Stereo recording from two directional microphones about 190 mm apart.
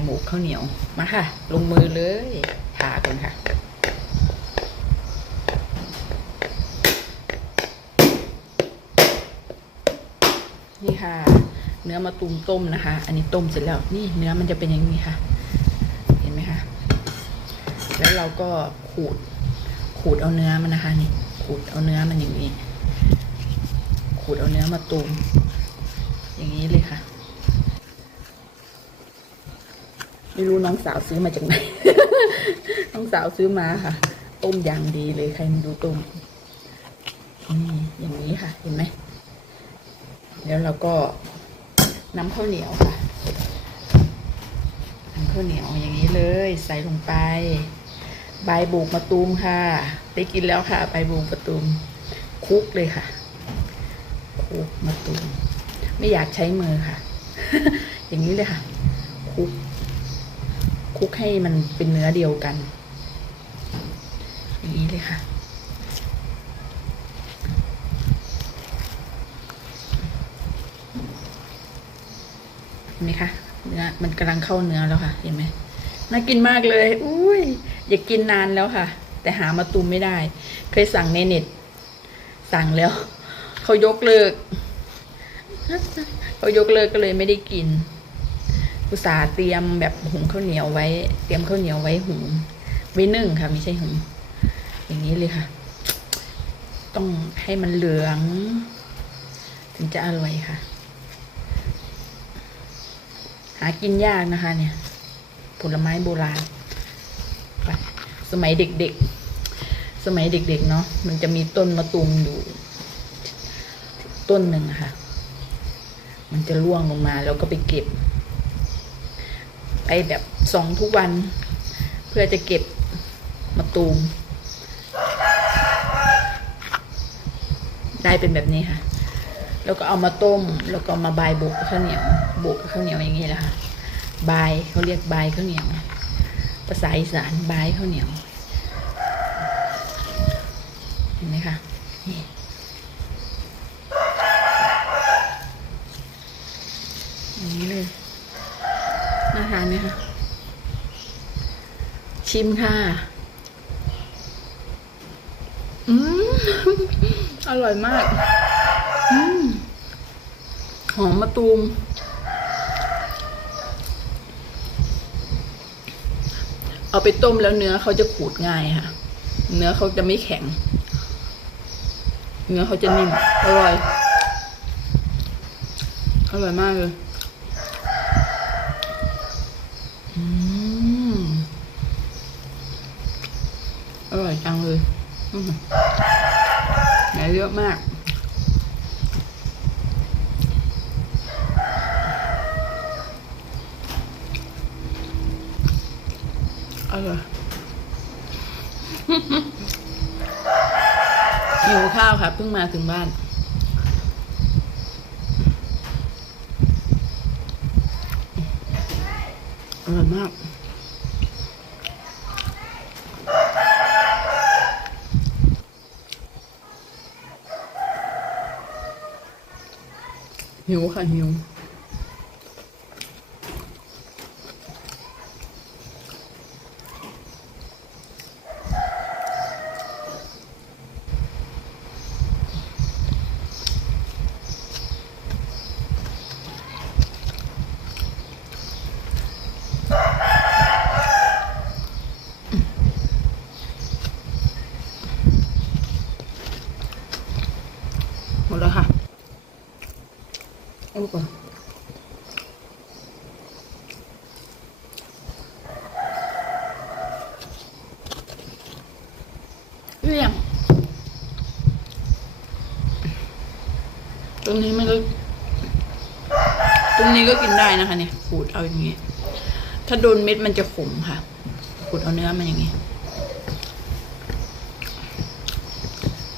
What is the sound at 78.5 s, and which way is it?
Speech, 20° right (ahead or behind).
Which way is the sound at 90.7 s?
20° right (ahead or behind).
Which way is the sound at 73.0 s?
15° right (ahead or behind).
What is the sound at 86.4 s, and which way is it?
Speech, 20° right (ahead or behind).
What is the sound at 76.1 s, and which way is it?
Speech, 20° right (ahead or behind).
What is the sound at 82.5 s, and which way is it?
Speech, 20° right (ahead or behind).